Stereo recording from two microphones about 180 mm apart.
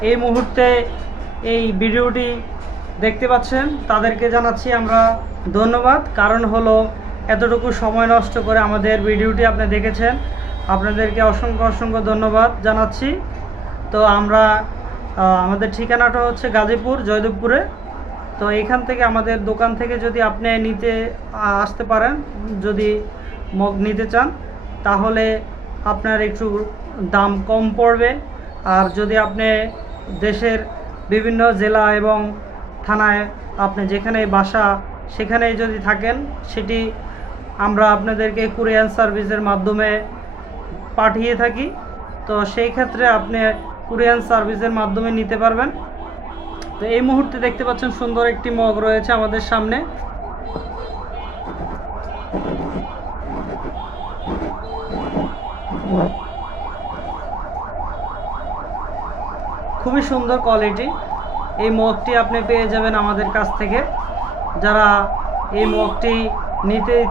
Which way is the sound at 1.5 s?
10° left (ahead or behind).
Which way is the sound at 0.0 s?
5° right (ahead or behind).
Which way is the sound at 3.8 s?
15° right (ahead or behind).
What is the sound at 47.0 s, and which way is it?
Speech, 5° right (ahead or behind).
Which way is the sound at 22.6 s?
5° right (ahead or behind).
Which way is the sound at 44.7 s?
10° right (ahead or behind).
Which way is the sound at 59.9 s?
15° right (ahead or behind).